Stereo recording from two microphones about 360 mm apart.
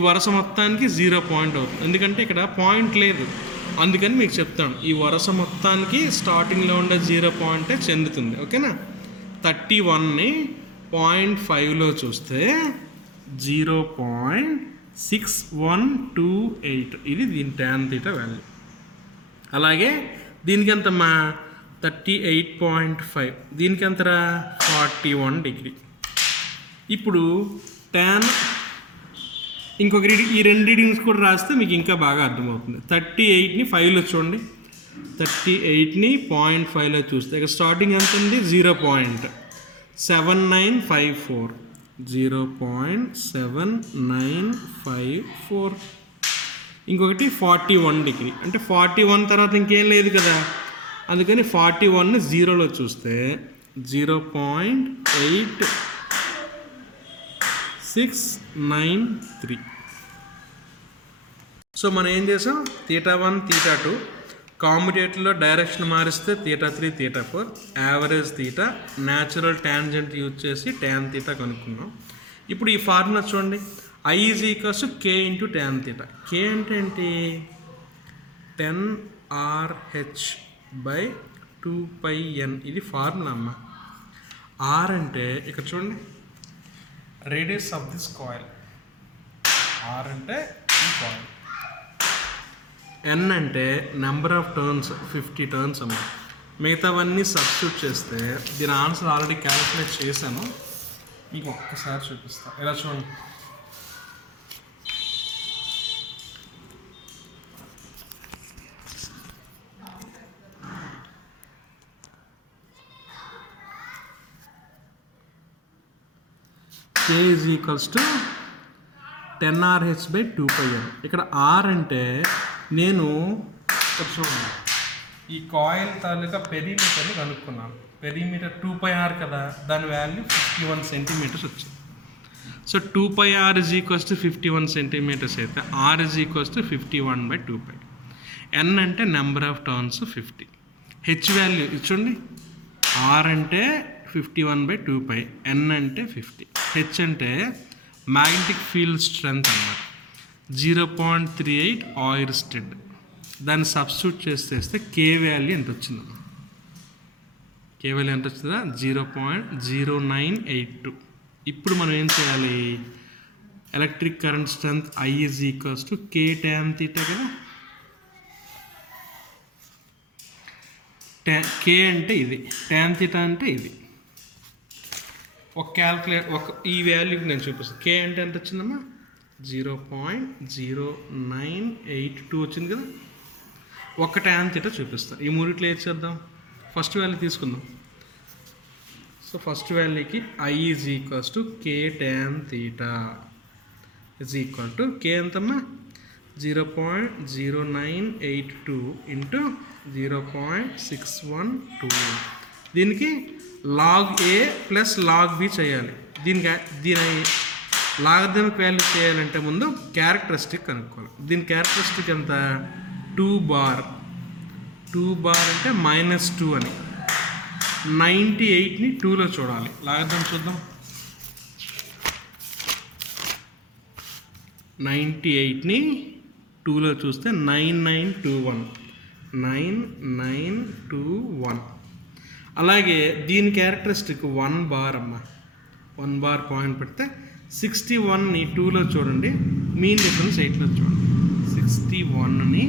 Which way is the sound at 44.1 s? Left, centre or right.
Centre.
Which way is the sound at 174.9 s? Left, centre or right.
Right.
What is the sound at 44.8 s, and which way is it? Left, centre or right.
Speech, centre.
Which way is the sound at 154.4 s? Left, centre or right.
Right.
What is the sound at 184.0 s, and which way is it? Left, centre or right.
A man's voice, right.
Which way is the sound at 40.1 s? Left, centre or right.
Right.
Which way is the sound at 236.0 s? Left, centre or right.
Right.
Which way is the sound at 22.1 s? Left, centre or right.
Centre.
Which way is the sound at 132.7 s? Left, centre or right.
Right.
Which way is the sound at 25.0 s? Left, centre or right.
Centre.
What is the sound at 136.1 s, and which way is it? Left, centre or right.
Speech, right.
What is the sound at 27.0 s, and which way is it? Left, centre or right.
Speech, centre.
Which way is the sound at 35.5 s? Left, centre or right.
Right.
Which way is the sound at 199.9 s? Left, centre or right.
Right.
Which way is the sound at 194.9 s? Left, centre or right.
Right.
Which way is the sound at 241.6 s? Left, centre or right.
Right.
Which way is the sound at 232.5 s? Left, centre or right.
Right.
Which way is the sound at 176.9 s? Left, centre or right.
Right.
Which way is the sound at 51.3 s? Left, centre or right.
Right.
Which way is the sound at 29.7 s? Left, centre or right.
Right.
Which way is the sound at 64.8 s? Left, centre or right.
Centre.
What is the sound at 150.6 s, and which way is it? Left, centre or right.
Speech, centre.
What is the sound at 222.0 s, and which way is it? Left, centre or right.
Shuffling cards, right.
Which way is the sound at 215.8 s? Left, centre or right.
Right.